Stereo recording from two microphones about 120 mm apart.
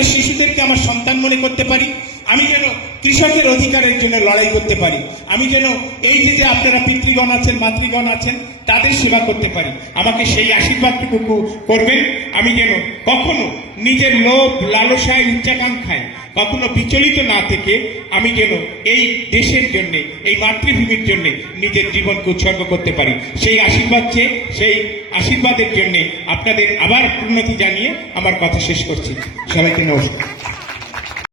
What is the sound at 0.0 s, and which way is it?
A man's voice, 45° left (ahead or behind).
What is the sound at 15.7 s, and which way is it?
A man's voice, 50° left (ahead or behind).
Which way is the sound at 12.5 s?
60° left (ahead or behind).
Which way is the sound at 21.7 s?
50° left (ahead or behind).